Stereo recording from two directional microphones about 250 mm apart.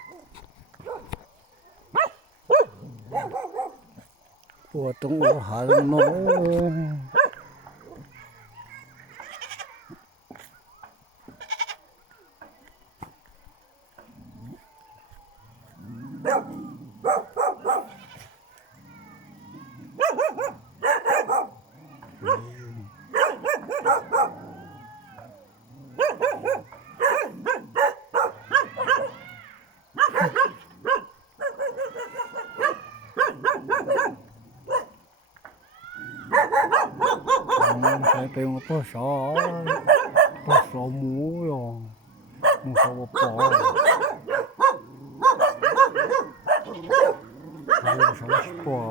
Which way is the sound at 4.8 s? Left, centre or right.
Right.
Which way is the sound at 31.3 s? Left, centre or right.
Right.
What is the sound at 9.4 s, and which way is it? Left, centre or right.
Goat, right.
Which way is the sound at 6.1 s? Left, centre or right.
Right.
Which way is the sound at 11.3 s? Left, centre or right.
Right.